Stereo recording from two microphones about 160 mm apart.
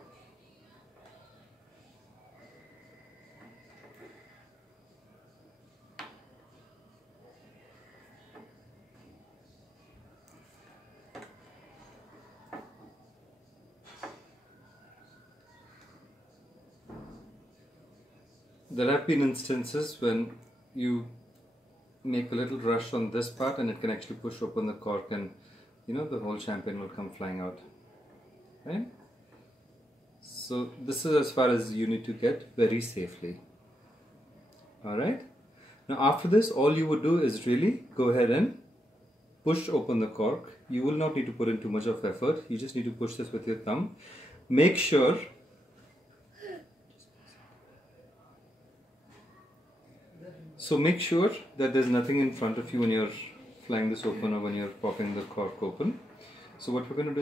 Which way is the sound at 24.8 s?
35° left (ahead or behind).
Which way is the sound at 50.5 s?
30° left (ahead or behind).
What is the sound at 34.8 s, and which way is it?
Speech, 30° left (ahead or behind).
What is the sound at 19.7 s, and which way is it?
Speech, centre (ahead or behind).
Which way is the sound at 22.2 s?
35° left (ahead or behind).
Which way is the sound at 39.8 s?
40° left (ahead or behind).